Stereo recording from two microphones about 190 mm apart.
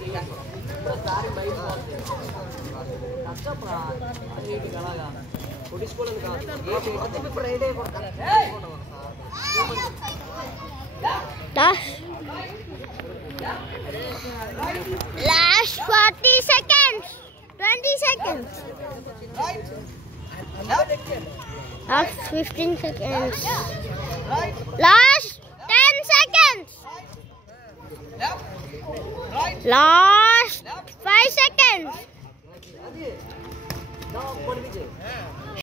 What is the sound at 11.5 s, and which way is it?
A child's voice, 30° left (ahead or behind).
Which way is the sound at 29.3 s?
5° left (ahead or behind).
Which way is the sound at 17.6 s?
10° left (ahead or behind).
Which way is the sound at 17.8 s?
10° left (ahead or behind).